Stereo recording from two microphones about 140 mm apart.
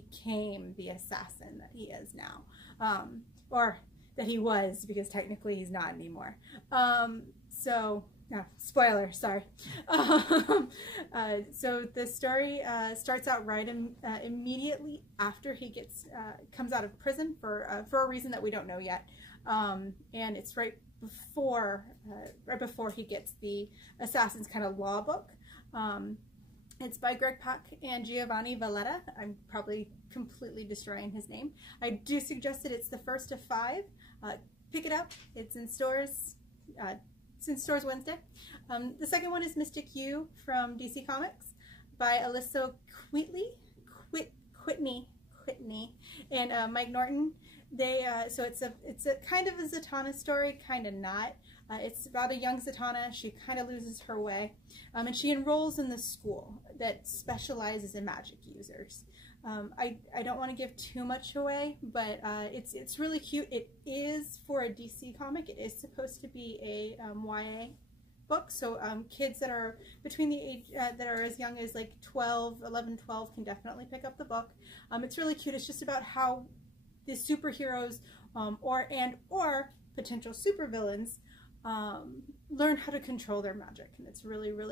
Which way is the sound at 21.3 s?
30° left (ahead or behind).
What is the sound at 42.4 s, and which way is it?
A woman's voice, 30° left (ahead or behind).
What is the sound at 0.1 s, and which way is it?
A woman's voice, 30° left (ahead or behind).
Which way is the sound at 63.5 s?
30° left (ahead or behind).